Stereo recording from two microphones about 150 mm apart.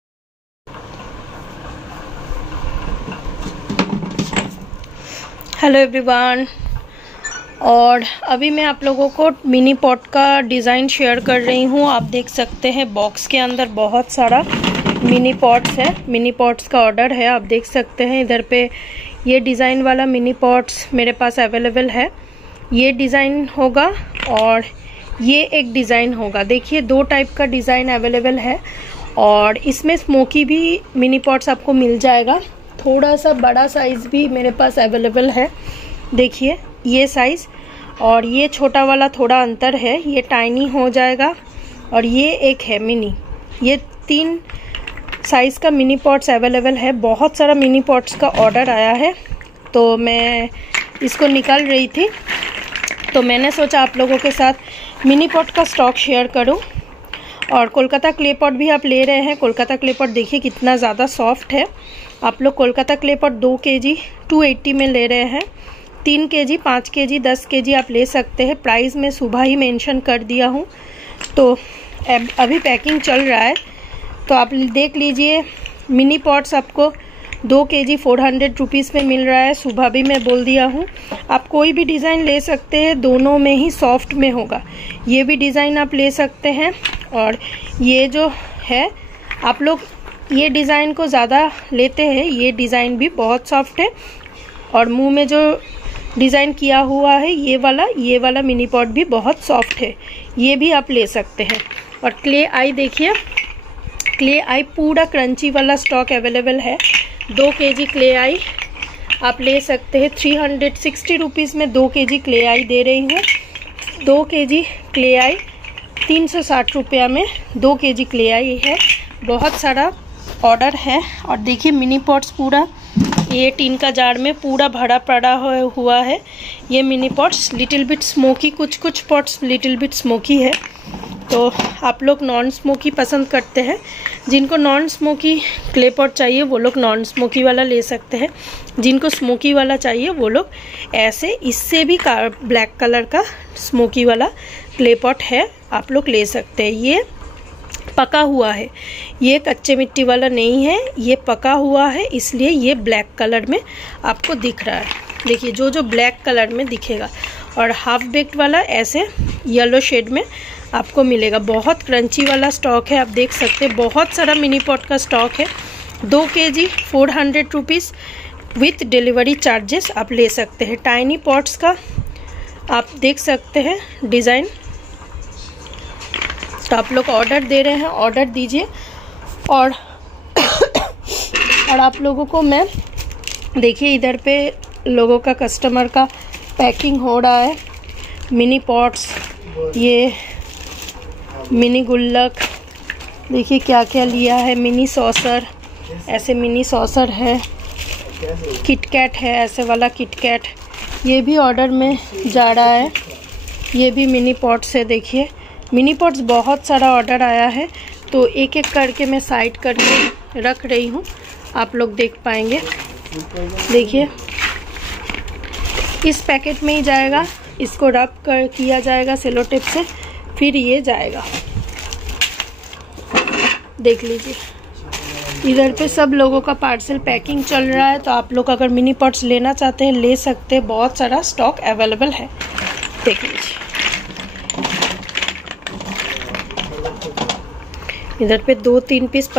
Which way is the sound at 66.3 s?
65° left (ahead or behind).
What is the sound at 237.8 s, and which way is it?
Speech, 15° right (ahead or behind).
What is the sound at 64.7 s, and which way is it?
Speech, centre (ahead or behind).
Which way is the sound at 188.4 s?
Centre (ahead or behind).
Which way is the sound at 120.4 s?
15° right (ahead or behind).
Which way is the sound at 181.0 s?
40° left (ahead or behind).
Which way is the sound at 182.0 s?
40° left (ahead or behind).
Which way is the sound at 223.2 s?
40° left (ahead or behind).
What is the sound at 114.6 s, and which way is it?
A woman's voice, 10° right (ahead or behind).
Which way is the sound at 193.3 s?
15° left (ahead or behind).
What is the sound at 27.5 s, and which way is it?
A woman's voice, 15° left (ahead or behind).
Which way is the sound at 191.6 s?
5° left (ahead or behind).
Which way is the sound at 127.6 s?
20° right (ahead or behind).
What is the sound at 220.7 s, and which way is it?
A woman's voice, 25° right (ahead or behind).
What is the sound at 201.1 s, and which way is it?
Speech, 25° left (ahead or behind).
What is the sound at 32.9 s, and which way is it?
Speech, 90° left.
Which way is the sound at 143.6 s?
10° right (ahead or behind).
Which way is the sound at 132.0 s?
5° right (ahead or behind).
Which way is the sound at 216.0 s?
Centre (ahead or behind).